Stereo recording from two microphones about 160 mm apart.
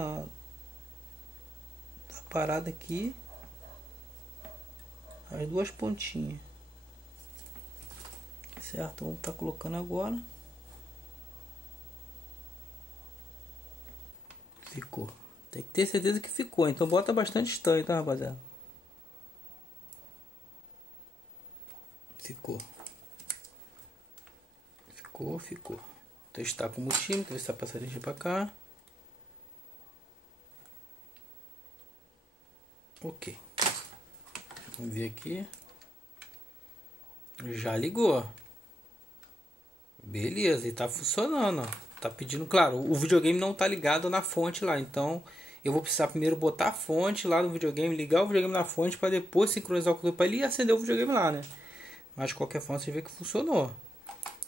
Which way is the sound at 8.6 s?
5° left (ahead or behind).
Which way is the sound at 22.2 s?
60° left (ahead or behind).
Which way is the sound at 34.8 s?
10° left (ahead or behind).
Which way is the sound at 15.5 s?
25° left (ahead or behind).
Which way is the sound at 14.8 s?
10° left (ahead or behind).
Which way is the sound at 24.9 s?
5° right (ahead or behind).